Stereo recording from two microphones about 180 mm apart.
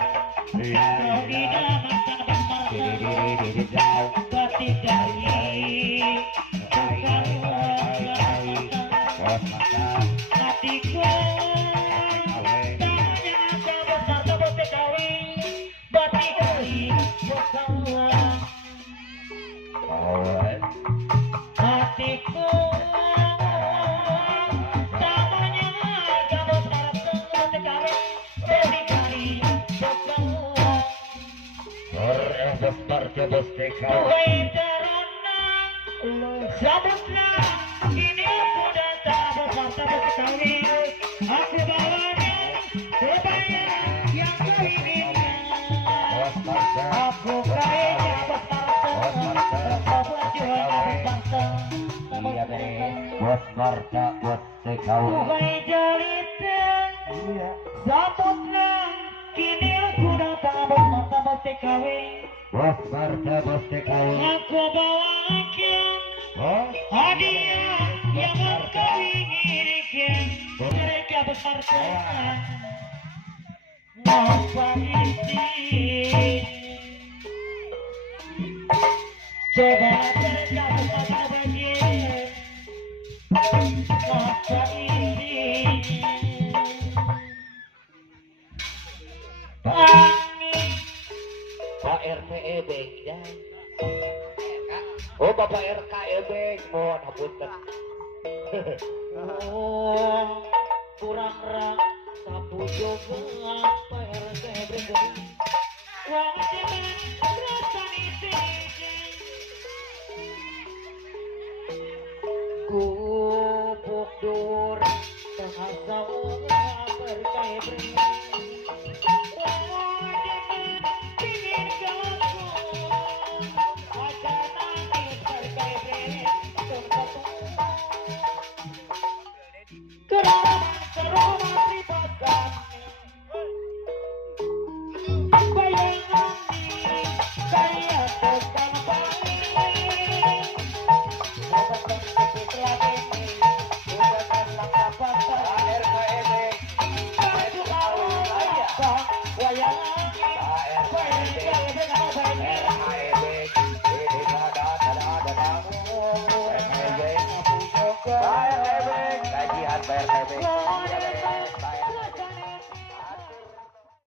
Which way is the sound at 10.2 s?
45° right (ahead or behind).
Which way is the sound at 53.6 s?
25° right (ahead or behind).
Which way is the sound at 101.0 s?
40° right (ahead or behind).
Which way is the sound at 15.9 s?
40° right (ahead or behind).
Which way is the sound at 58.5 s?
20° right (ahead or behind).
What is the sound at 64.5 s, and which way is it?
Music, 30° left (ahead or behind).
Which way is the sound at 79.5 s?
35° right (ahead or behind).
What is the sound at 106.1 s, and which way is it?
Music, 40° right (ahead or behind).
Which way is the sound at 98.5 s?
40° right (ahead or behind).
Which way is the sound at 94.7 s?
40° right (ahead or behind).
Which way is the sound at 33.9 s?
40° right (ahead or behind).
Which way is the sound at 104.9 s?
45° right (ahead or behind).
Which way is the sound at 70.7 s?
40° right (ahead or behind).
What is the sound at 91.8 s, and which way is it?
Music, 40° right (ahead or behind).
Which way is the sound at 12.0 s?
45° right (ahead or behind).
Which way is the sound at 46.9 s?
55° right (ahead or behind).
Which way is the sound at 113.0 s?
35° right (ahead or behind).